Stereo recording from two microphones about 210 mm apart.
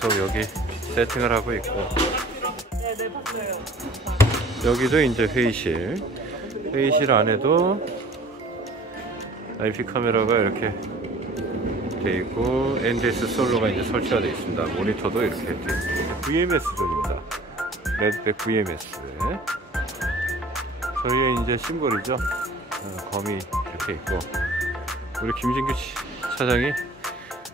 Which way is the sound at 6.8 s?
15° right (ahead or behind).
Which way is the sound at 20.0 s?
Centre (ahead or behind).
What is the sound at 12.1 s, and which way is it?
Speech, centre (ahead or behind).